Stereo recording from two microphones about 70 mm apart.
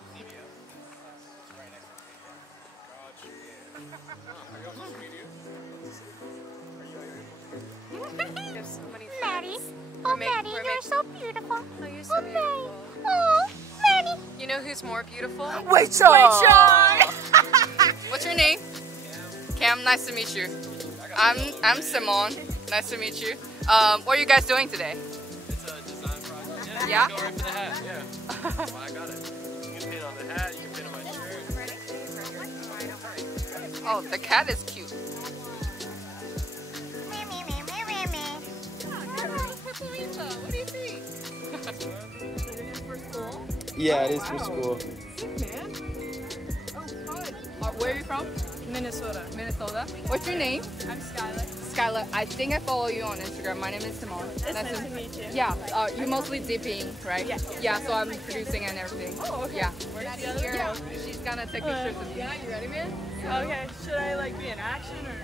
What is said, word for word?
C B S. It's right next to C B S. Gotcha, yeah. Are you on social media? Are you, have so many friends. Maddie. Oh, Maddie, you're so beautiful. Oh, you're so oh, beautiful. Oh, Maddie. You know who's more beautiful? Rachel. Rachel. What's your name? Cam. Cam, nice to meet you. I'm I'm Simone. Nice to meet you. Um, what are you guys doing today? It's a design project. Yeah? Go right for the hat, yeah. That's why I got it. You can pin on the hat, you can pin on my shirt. Oh, the cat is cute. Me, me, me, me, me, me. What do you think? Is it for school? Yeah, it is for school. Sick, man. Oh, fun. Uh, where are you from? Minnesota. Minnesota. What's your name? I'm Skylar. Skylar, I think I follow you on Instagram. My name is Simone. It's nice, nice to meet you. Yeah, uh, you're mostly dipping, right? Yeah. Yeah, so I'm producing and everything. Oh, okay. Yeah. Where's the other girl? Yeah, she's gonna take pictures of you. Yeah, you ready, man? Yeah. Okay. Should I like be in action or?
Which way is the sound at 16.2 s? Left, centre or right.
Right.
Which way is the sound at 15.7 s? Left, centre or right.
Right.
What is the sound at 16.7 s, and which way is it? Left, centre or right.
Music, right.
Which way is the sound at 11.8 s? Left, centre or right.
Centre.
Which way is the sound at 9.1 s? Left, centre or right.
Centre.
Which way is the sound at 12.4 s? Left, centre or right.
Centre.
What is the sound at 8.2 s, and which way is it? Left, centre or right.
Speech, centre.